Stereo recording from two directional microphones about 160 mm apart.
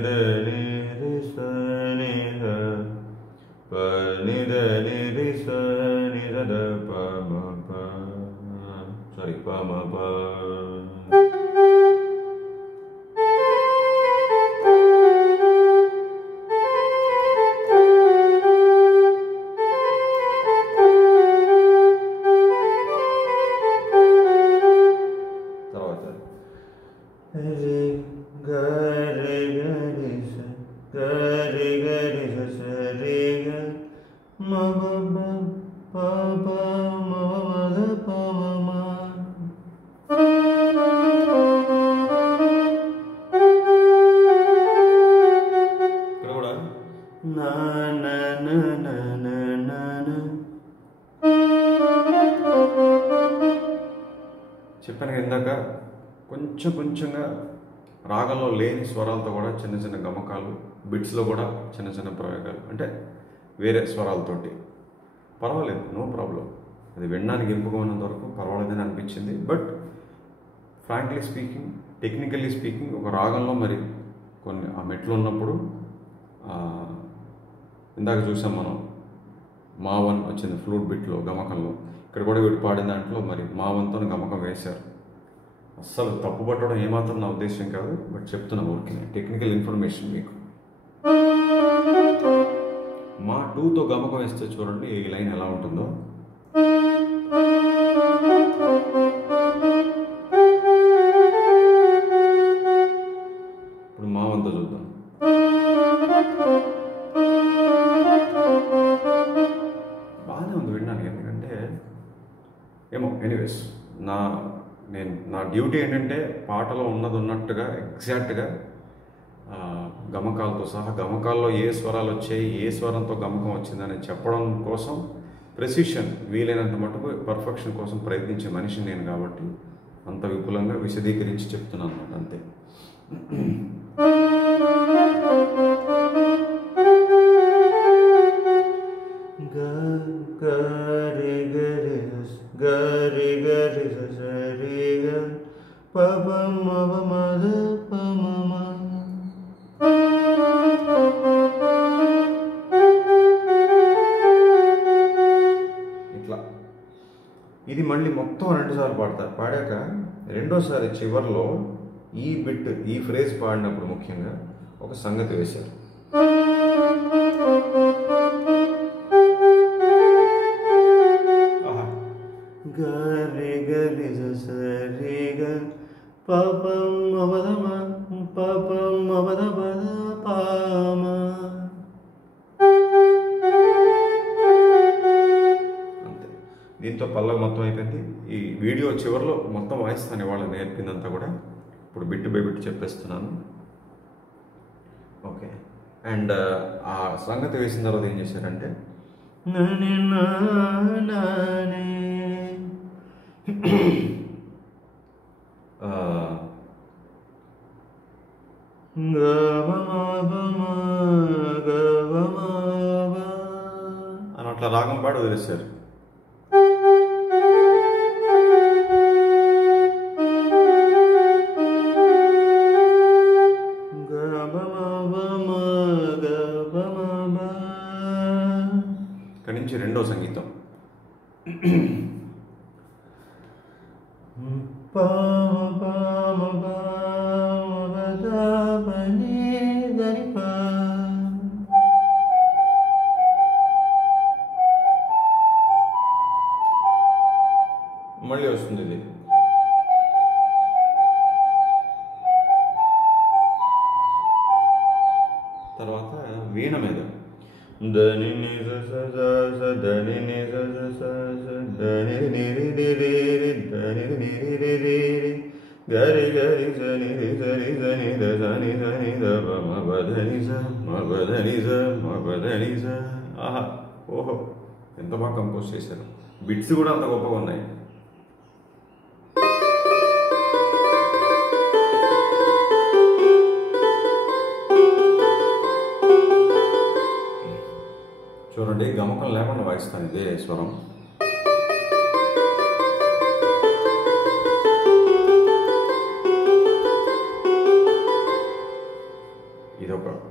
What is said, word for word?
Ni ri sa ni da pa ni da ni ri sa ni da da pa ma pa sorry pa ma pa ri ga ri ga ri sa ga ri ga ri sa sa ri ga ma ba ba pa pa ma ma da pa ma ma ఇక్కడ na na na na na na na చెప్పాను ఇందాక కొంచెం కొంచెంగా రాగంలో లేని స్వరాలతో కూడా చిన్న చిన్న గమకాలు, బిట్స్లో కూడా చిన్న చిన్న ప్రయోగాలు, అంటే వేరే స్వరాలతోటి పర్వాలేదు, నో ప్రాబ్లం. అది వినడానికి ఎంపుగా ఉన్నంత వరకు పర్వాలేదని అనిపించింది. But frankly speaking, technically speaking, ఒక రాగంలో మరి కొన్ని ఆ మెట్లు ఉన్నప్పుడు ఇందాక చూసాం మనం మా వన్ వచ్చింది ఫ్లూట్ బిట్లో గమకంలో, ఇక్కడ కూడా వీడు పాడిన దాంట్లో మరి మా వన్తో గమకం వేశారు. అస్సలు తప్పు పట్టడం ఏమాత్రం నా ఉద్దేశం కాదు, బట్ చెప్తున్నా ఊరికి టెక్నికల్ ఇన్ఫర్మేషన్ మీకు. మా టూతో గమకం వేస్తే చూడండి ఈ లైన్ ఎలా ఉంటుందో. ఇప్పుడు మా వన్తో చూద్దాం. బాగానే ఉంది వినడానికి, ఎందుకంటే ఏమో ఎనీవేస్ నా నేను నా డ్యూటీ ఏంటంటే పాటలో ఉన్నది ఉన్నట్టుగా ఎగ్జాక్ట్గా గమకాలతో సహా, గమకాల్లో ఏ స్వరాలు వచ్చాయి, ఏ స్వరంతో గమకం వచ్చిందని చెప్పడం కోసం ప్రెసిషన్, వీలైనంత మటుకు పర్ఫెక్షన్ కోసం ప్రయత్నించే మనిషిని నేను కాబట్టి అంత విపులంగా విశదీకరించి చెప్తున్నాను అన్నమాట, అంతే. గరి గరి సరి గ ప ప మ ప మ ద ప మ మ. ఇట్లా ఇది మళ్ళీ మొత్తం రెండుసార్లు పాడతారు. పాడాక రెండోసారి చివరిలో ఈ బిట్ ఈ ఫ్రేజ్ పాడినప్పుడు ముఖ్యంగా ఒక సంగతి వేశారు. గరే గరి సరే గ పాపం అవదమ పాపం అవదబద పామ. అంతే, దీంతో పల్లవి మొత్తం అయిపోయింది. ఈ వీడియో చివరిలో మొత్తం వాయిస్తాను ఇవాళ నేర్పిందంతా కూడా. ఇప్పుడు బిట్ బై బిట్ చెప్పేస్తున్నాను. ఓకే, అండ్ ఆ సంగతి వేసిన తర్వాత ఏం చేశారంటే అని అట్లా రాగం పాడి వదిలేశారు. ఇక్కడి నుంచి రెండో సంగీతం పామ పామ పామ పని గరి పా. మళ్ళీ వస్తుంది ఇది. తర్వాత వీణ మీద దని నిజ స స దని నిజ స స దని నిరి రి రి దని నిరి రి రి గరి గరి జని రి జని జని ద జని జని ద మ బదని జ మ బదని జ మ బదని జ. ఆహా, ఓహో, ఎంత బాగా కంపోజ్ చేశారు. బిట్స్ కూడా అంత గొప్పగా ఉన్నాయి. చూడండి, గమకం లేకుండా వాయిస్తాను ఇదే స్వరం. ఇదొక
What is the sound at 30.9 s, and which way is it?
Mantra, 25° left (ahead or behind).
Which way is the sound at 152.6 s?
15° right (ahead or behind).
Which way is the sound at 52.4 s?
15° right (ahead or behind).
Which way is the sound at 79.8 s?
30° left (ahead or behind).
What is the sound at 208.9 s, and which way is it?
Mantra, 5° left (ahead or behind).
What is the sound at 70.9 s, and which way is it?
A man's voice, 10° left (ahead or behind).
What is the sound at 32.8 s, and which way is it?
Mantra, 25° left (ahead or behind).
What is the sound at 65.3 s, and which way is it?
A man's voice, 5° right (ahead or behind).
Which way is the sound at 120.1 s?
Centre (ahead or behind).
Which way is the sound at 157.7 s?
20° left (ahead or behind).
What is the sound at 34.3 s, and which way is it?
Mantra, 25° left (ahead or behind).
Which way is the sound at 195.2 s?
5° left (ahead or behind).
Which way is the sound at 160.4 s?
30° left (ahead or behind).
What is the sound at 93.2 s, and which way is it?
A man's voice, 45° left (ahead or behind).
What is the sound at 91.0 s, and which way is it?
Saxophone, 10° right (ahead or behind).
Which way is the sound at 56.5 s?
5° right (ahead or behind).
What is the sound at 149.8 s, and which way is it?
Saxophone, 10° right (ahead or behind).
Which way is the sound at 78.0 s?
30° left (ahead or behind).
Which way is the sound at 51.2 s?
15° right (ahead or behind).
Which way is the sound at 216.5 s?
15° right (ahead or behind).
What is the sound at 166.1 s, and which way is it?
Saxophone, 10° right (ahead or behind).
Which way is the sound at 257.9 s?
25° left (ahead or behind).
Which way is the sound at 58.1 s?
5° left (ahead or behind).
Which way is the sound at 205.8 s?
5° left (ahead or behind).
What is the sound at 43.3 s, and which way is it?
Music, 15° right (ahead or behind).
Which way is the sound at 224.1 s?
20° left (ahead or behind).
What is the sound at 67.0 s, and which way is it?
Speech, 10° left (ahead or behind).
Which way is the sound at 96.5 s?
10° right (ahead or behind).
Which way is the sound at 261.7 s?
30° left (ahead or behind).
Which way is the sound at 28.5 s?
20° left (ahead or behind).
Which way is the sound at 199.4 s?
5° left (ahead or behind).